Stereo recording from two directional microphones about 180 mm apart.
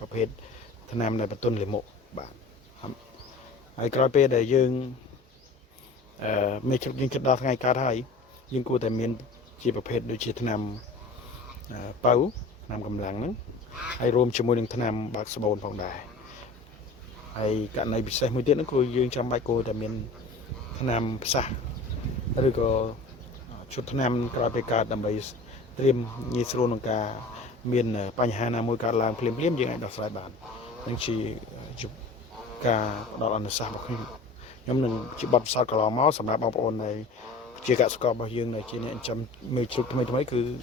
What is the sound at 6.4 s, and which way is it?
Speech, 45° left (ahead or behind).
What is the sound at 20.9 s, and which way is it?
A man's voice, 30° left (ahead or behind).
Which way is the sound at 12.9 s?
40° left (ahead or behind).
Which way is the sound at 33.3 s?
35° left (ahead or behind).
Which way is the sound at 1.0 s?
40° left (ahead or behind).